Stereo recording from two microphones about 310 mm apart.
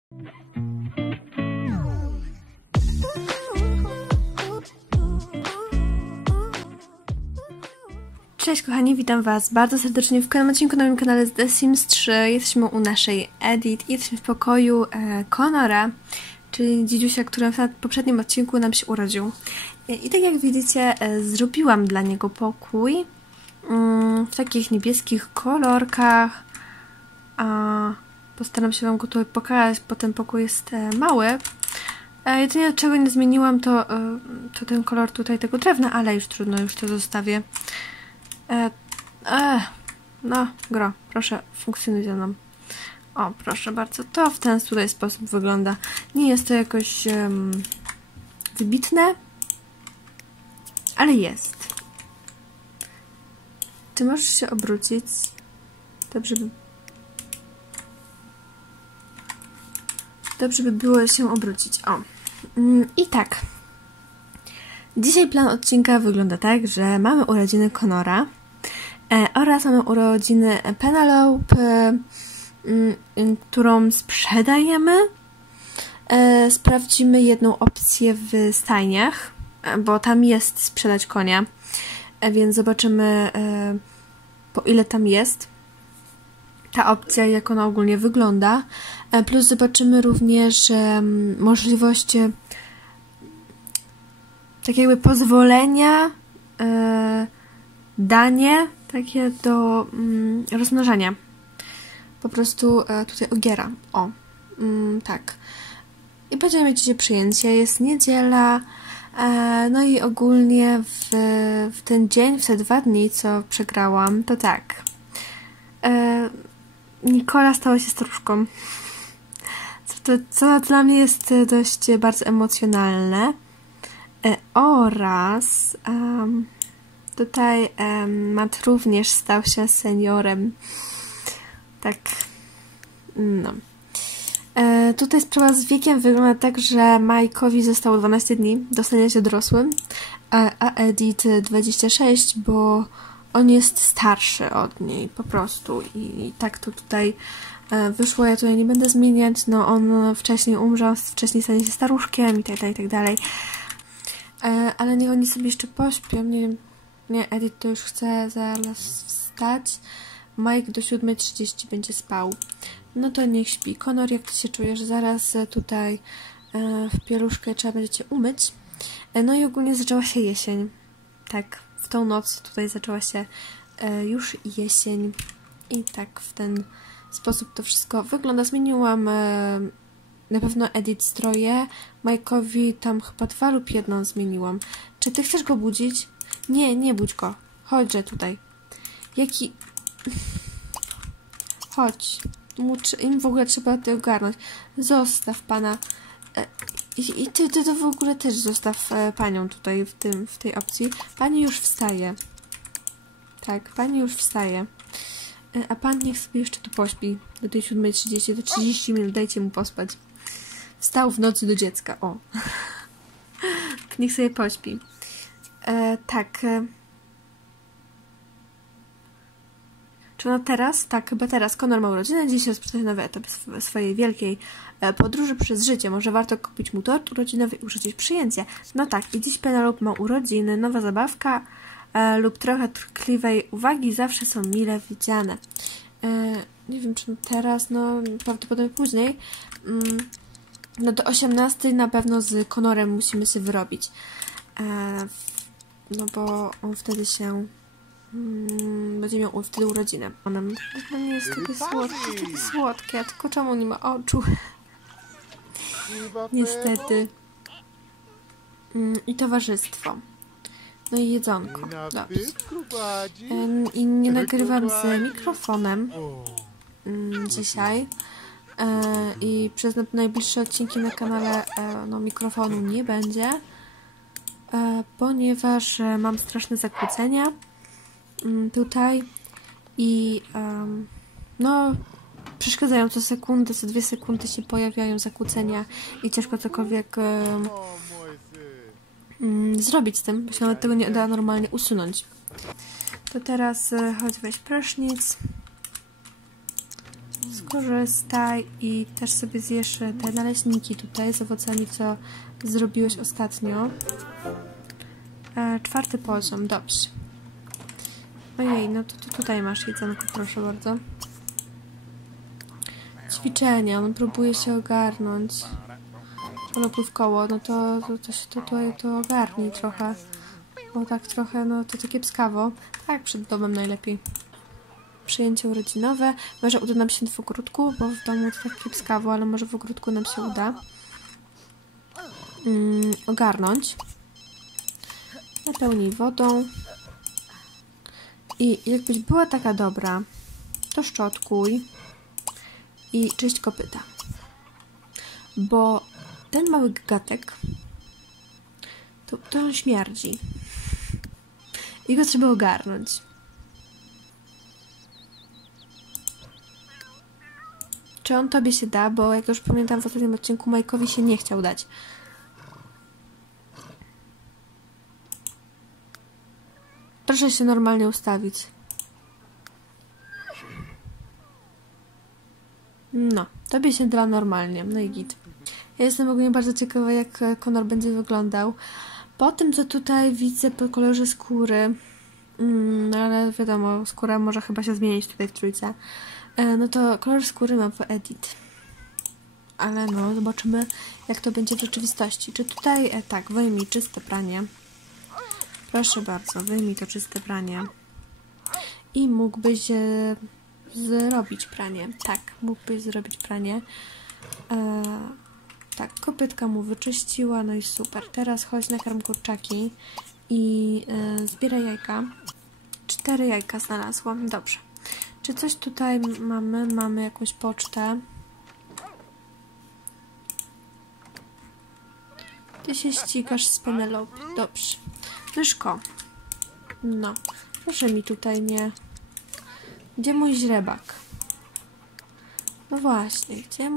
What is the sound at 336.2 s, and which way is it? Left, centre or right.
Telephone bell ringing, centre.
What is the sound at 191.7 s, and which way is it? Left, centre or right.
Speech, centre.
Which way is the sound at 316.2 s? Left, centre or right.
Centre.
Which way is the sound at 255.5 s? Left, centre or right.
Centre.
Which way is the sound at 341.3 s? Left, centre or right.
Centre.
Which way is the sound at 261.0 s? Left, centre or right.
Centre.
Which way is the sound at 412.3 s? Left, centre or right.
Centre.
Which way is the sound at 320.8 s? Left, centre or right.
Centre.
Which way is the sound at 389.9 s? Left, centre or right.
Centre.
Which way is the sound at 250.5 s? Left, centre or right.
Centre.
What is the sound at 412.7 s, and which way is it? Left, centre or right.
Speech, centre.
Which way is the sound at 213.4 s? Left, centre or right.
Centre.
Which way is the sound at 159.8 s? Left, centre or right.
Centre.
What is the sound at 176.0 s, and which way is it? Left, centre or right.
Speech, centre.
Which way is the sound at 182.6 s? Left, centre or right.
Centre.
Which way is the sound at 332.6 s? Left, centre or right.
Centre.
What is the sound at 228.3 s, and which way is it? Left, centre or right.
Speech, centre.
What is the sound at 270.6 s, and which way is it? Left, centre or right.
Speech, centre.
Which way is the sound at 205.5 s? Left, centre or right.
Centre.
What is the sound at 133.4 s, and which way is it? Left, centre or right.
Speech, centre.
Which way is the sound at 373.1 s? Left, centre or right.
Centre.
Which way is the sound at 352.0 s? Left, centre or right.
Centre.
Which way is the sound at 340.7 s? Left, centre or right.
Centre.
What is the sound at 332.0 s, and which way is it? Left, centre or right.
Telephone bell ringing, centre.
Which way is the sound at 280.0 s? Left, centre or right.
Centre.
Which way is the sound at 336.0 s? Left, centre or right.
Centre.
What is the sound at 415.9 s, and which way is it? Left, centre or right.
Speech, centre.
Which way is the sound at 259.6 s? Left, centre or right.
Centre.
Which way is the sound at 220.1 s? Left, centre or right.
Centre.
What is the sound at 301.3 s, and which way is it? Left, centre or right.
Speech, centre.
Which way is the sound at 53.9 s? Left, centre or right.
Centre.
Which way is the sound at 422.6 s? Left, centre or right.
Centre.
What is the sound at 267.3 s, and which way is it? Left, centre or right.
Speech, centre.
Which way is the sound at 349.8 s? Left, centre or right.
Centre.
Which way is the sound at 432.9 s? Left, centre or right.
Centre.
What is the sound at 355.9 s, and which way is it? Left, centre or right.
Music, centre.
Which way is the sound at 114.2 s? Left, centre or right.
Centre.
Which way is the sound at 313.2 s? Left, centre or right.
Centre.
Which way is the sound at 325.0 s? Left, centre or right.
Centre.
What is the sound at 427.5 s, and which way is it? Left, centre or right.
Drip, centre.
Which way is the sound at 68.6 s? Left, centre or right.
Centre.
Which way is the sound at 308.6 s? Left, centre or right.
Centre.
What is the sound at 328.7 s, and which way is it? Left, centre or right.
Speech, centre.